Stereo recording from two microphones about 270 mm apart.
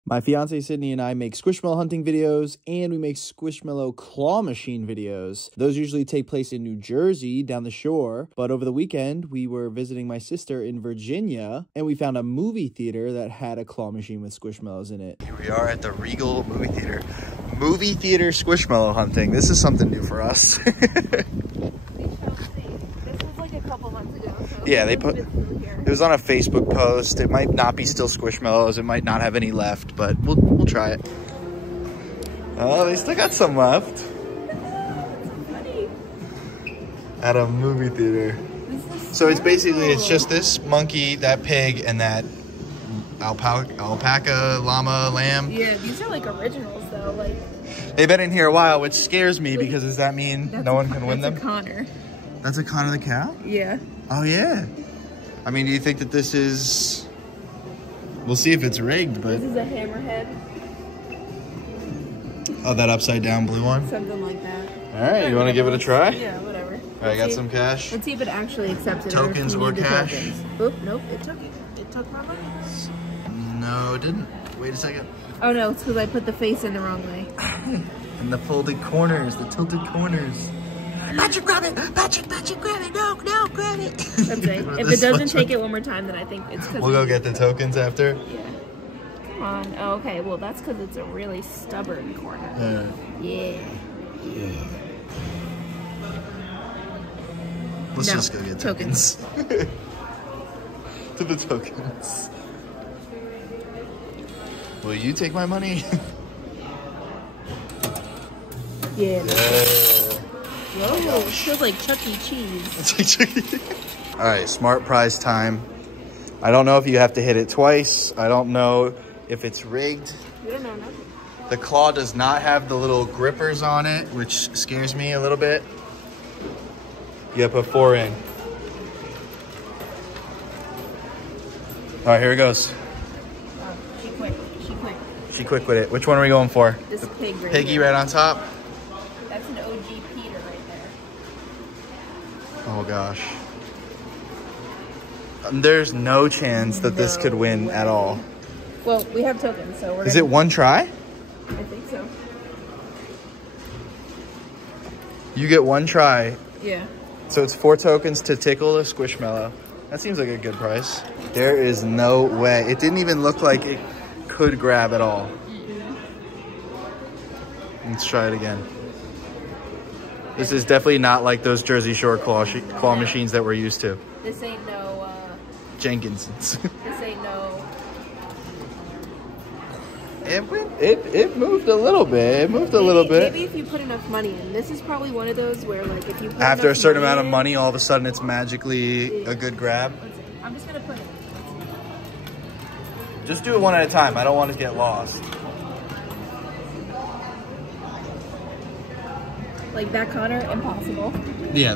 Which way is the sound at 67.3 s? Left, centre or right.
Centre.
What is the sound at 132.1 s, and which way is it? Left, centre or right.
A man's voice, centre.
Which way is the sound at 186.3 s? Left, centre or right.
Centre.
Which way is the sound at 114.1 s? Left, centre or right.
Centre.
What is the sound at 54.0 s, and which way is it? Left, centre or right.
A man's voice, centre.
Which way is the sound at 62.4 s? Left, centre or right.
Centre.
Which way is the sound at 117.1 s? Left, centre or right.
Right.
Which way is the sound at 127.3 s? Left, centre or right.
Centre.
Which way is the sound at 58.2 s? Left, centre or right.
Centre.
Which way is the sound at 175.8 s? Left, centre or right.
Centre.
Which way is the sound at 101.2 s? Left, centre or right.
Centre.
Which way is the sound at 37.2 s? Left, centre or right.
Centre.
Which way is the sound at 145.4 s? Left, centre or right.
Centre.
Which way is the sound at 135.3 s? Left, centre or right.
Centre.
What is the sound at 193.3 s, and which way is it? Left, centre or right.
A man's voice, centre.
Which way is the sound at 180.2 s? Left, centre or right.
Centre.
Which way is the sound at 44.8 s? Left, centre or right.
Centre.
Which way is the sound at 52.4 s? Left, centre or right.
Centre.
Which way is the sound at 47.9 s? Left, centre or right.
Centre.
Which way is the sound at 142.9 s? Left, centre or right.
Centre.